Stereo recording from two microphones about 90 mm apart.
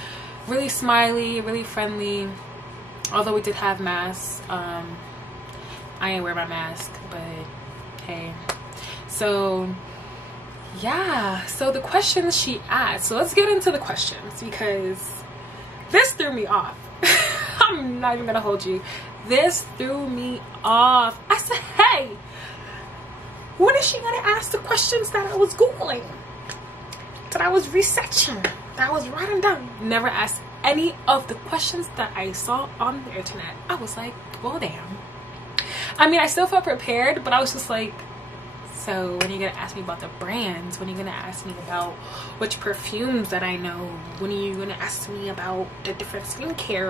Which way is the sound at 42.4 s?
15° right (ahead or behind).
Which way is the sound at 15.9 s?
15° right (ahead or behind).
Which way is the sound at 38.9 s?
15° right (ahead or behind).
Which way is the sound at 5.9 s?
15° right (ahead or behind).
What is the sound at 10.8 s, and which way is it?
A woman's voice, 10° right (ahead or behind).